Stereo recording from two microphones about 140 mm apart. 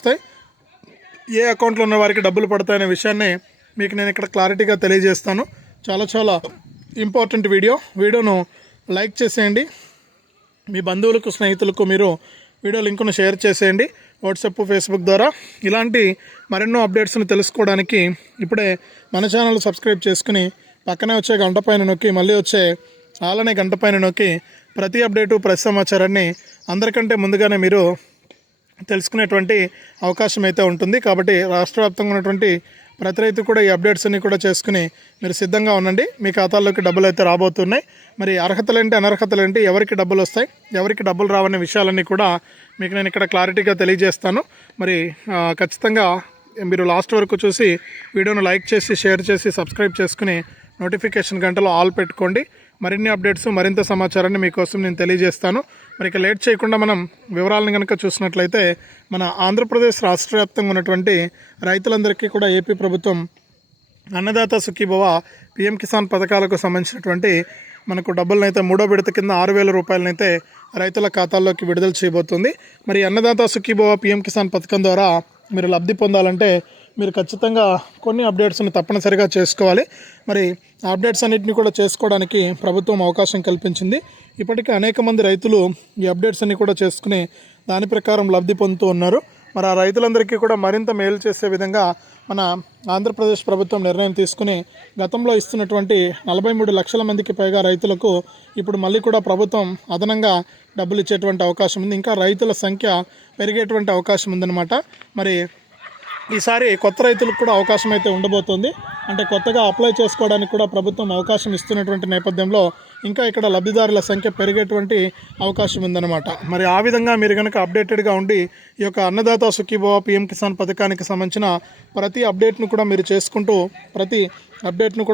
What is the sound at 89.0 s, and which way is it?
Speech, 25° right (ahead or behind).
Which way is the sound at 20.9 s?
35° right (ahead or behind).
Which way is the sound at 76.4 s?
30° left (ahead or behind).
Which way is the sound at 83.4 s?
45° right (ahead or behind).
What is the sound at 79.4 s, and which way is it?
Speech, 15° right (ahead or behind).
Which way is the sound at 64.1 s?
25° right (ahead or behind).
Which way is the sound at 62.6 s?
40° right (ahead or behind).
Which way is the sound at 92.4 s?
30° right (ahead or behind).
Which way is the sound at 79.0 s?
5° left (ahead or behind).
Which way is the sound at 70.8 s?
30° right (ahead or behind).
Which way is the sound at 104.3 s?
30° right (ahead or behind).